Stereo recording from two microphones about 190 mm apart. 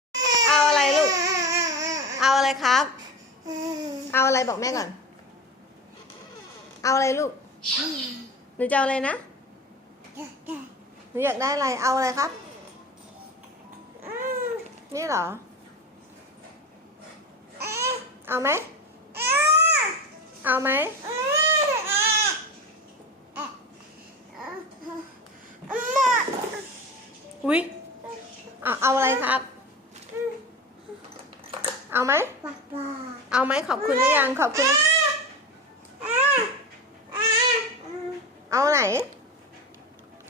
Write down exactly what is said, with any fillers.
เอาอะไรลูกเอาอะไรครับเอาอะไรบอกแม่ก่อนเอาอะไรลูกหนูจะเอาอะไรนะหนูอยากได้อะไรเอาอะไรครับนี่เหรอเอาไหมเอาไหมอุ๊ยเอาเอาอะไรครับเอาไหมเอาไหมขอบคุณหรือยังขอบคุณเอาไหน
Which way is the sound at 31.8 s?
10° right (ahead or behind).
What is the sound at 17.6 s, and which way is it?
Babbling, 15° right (ahead or behind).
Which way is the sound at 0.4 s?
5° left (ahead or behind).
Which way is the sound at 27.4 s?
5° right (ahead or behind).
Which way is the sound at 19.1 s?
10° right (ahead or behind).